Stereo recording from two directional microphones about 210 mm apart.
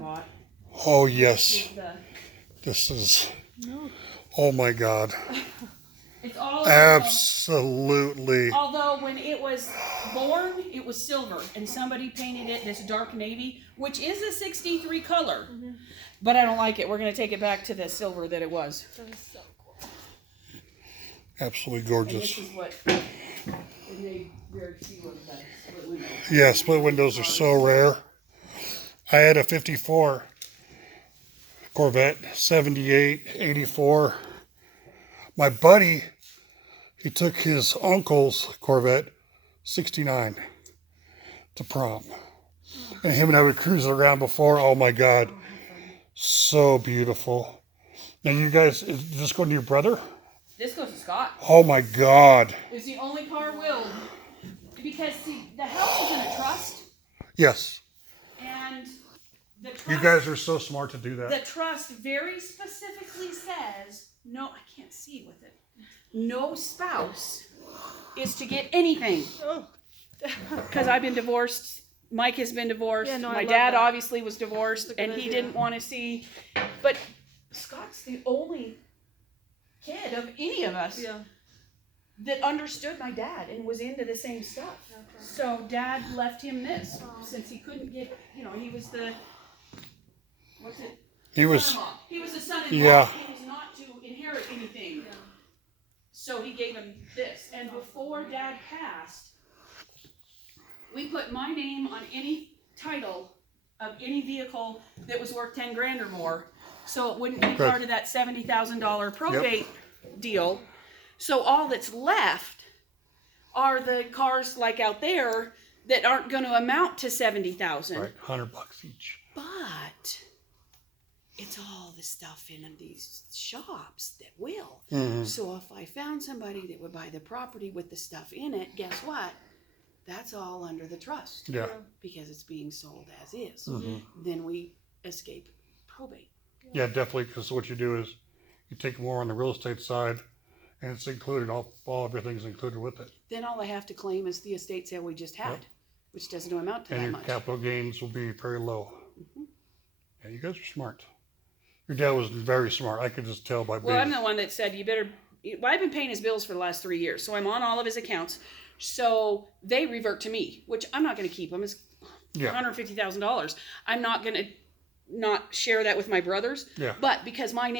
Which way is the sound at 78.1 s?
5° left (ahead or behind).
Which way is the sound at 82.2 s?
5° left (ahead or behind).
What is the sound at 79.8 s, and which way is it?
Speech, 5° left (ahead or behind).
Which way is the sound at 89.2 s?
10° right (ahead or behind).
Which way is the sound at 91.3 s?
30° right (ahead or behind).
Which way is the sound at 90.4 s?
20° right (ahead or behind).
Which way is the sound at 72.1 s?
5° right (ahead or behind).